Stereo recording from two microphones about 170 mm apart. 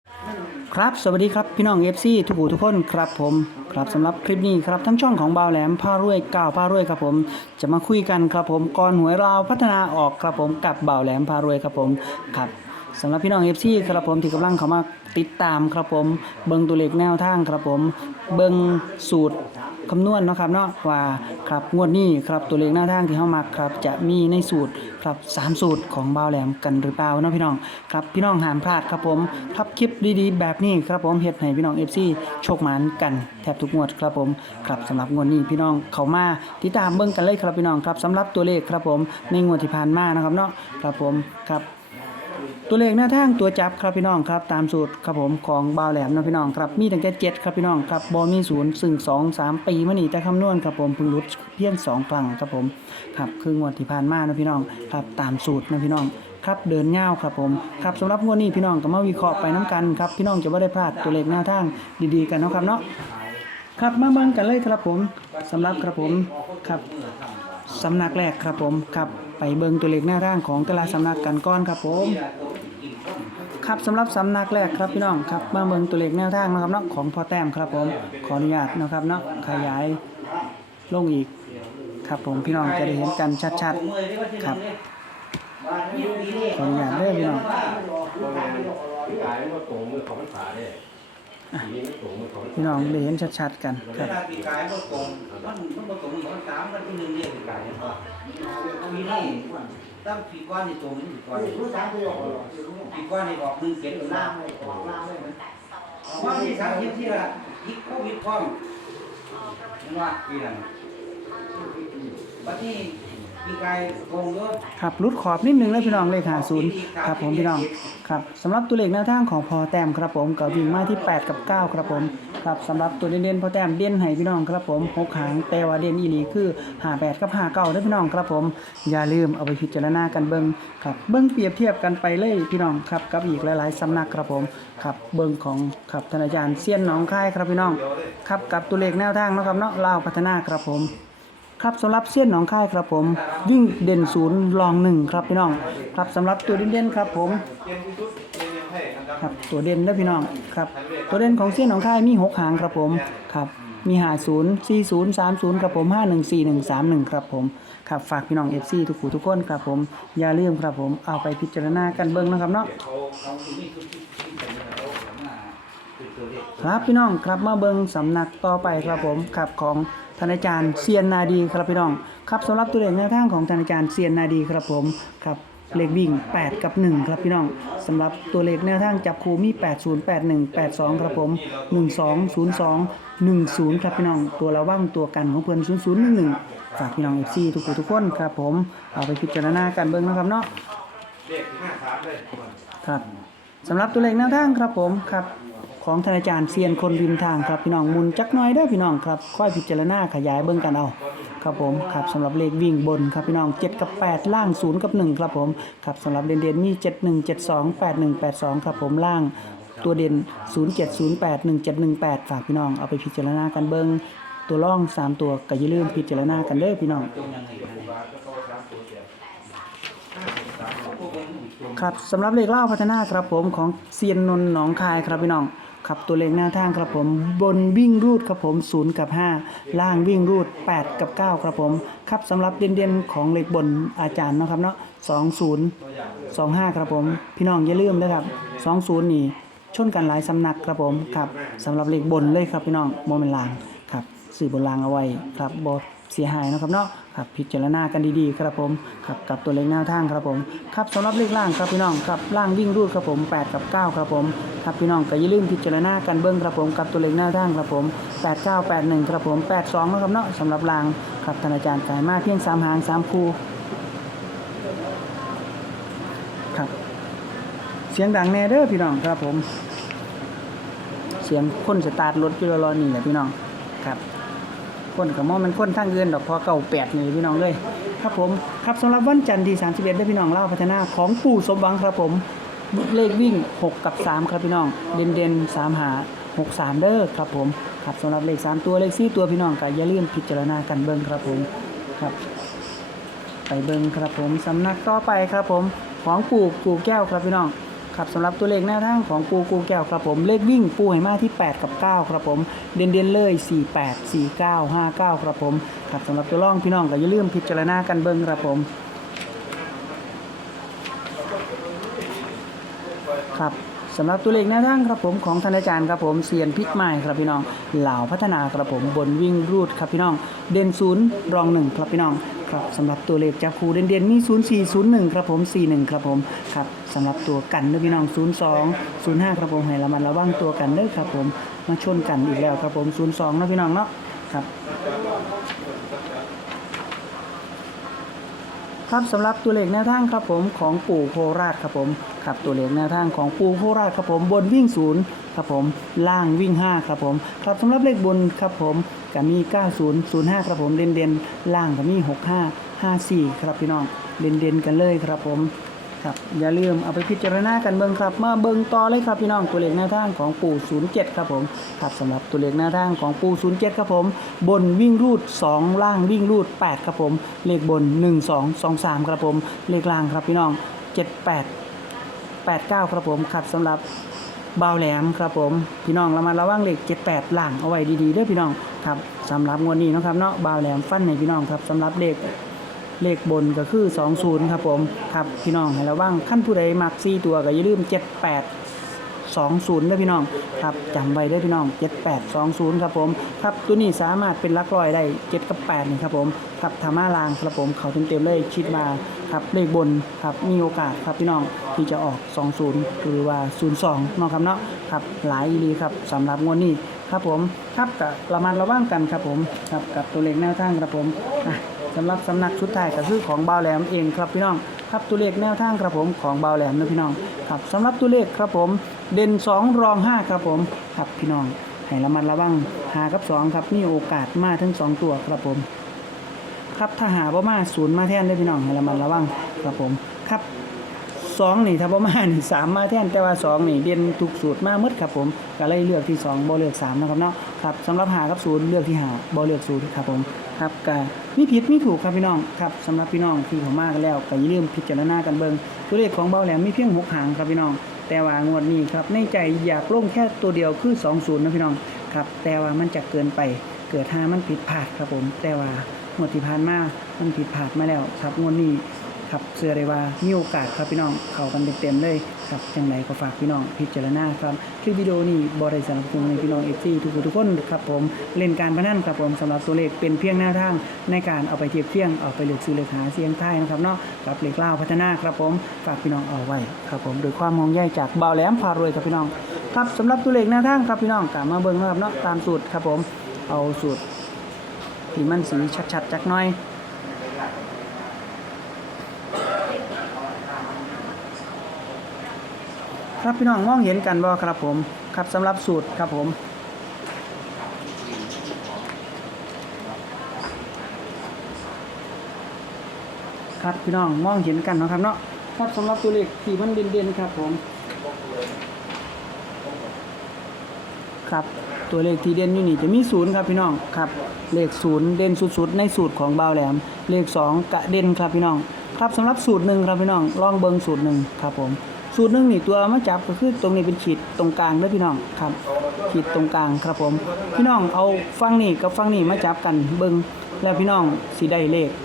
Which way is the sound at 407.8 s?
25° left (ahead or behind).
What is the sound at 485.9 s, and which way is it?
Speech, 20° left (ahead or behind).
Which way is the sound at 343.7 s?
40° left (ahead or behind).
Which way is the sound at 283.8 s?
30° left (ahead or behind).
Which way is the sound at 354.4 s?
55° left (ahead or behind).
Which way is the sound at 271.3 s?
25° left (ahead or behind).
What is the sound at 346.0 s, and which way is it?
Speech, 35° left (ahead or behind).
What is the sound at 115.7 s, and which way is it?
Speech, 20° left (ahead or behind).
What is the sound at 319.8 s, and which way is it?
Speech, 35° left (ahead or behind).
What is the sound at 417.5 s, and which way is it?
Speech, 35° left (ahead or behind).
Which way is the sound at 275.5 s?
15° left (ahead or behind).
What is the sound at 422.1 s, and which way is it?
Speech, 45° left (ahead or behind).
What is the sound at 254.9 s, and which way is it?
Speech, 30° left (ahead or behind).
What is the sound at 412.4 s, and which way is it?
Speech, 20° left (ahead or behind).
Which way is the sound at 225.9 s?
40° left (ahead or behind).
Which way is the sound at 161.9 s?
25° left (ahead or behind).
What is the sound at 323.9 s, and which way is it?
Speech, 50° left (ahead or behind).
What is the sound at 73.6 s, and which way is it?
Speech, 25° left (ahead or behind).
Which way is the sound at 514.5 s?
20° left (ahead or behind).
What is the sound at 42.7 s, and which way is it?
Speech, 30° left (ahead or behind).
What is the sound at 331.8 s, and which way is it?
Speech, 50° left (ahead or behind).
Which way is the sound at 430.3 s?
45° left (ahead or behind).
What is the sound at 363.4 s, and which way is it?
Speech, 40° left (ahead or behind).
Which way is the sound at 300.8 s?
35° left (ahead or behind).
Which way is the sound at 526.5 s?
35° left (ahead or behind).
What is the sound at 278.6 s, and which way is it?
Speech, 45° left (ahead or behind).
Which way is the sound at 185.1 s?
55° left (ahead or behind).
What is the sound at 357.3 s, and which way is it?
Speech, 20° left (ahead or behind).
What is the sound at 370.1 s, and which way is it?
Speech, 35° left (ahead or behind).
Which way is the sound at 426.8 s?
40° left (ahead or behind).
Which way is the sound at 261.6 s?
25° left (ahead or behind).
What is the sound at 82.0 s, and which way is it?
Speech, 20° left (ahead or behind).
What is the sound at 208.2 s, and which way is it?
Speech, 40° left (ahead or behind).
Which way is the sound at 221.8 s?
25° left (ahead or behind).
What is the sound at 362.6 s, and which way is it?
Speech, 25° left (ahead or behind).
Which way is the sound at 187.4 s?
35° left (ahead or behind).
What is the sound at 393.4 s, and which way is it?
Speech, 35° left (ahead or behind).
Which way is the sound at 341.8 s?
35° left (ahead or behind).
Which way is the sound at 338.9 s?
25° left (ahead or behind).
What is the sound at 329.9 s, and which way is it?
Speech, 45° left (ahead or behind).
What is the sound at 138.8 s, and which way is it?
A man's voice, 20° left (ahead or behind).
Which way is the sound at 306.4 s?
35° left (ahead or behind).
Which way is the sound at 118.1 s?
30° left (ahead or behind).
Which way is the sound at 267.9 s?
25° left (ahead or behind).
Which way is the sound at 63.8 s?
30° left (ahead or behind).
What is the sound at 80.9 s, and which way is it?
Speech, 30° left (ahead or behind).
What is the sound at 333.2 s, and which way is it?
Speech, 35° left (ahead or behind).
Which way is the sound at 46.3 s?
25° left (ahead or behind).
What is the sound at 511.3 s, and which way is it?
Speech, 25° left (ahead or behind).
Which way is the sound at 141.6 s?
35° left (ahead or behind).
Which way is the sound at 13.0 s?
35° left (ahead or behind).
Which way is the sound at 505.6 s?
40° left (ahead or behind).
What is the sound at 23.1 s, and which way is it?
Speech, 30° left (ahead or behind).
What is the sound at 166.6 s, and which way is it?
A woman's voice, 30° left (ahead or behind).